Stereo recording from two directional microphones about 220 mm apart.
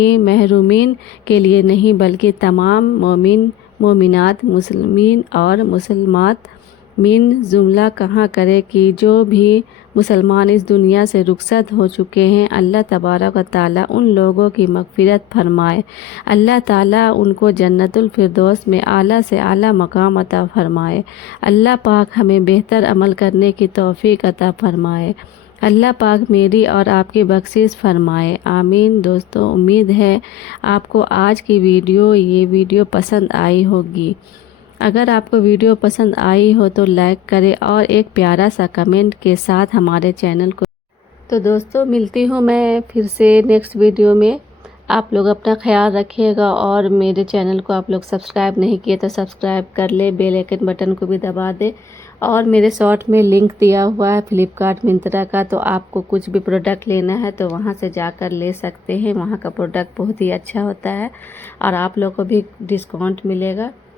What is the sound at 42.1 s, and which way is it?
A woman's voice, 5° right (ahead or behind).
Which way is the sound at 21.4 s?
55° left (ahead or behind).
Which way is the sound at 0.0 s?
55° left (ahead or behind).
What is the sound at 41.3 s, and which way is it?
A woman's voice, 10° left (ahead or behind).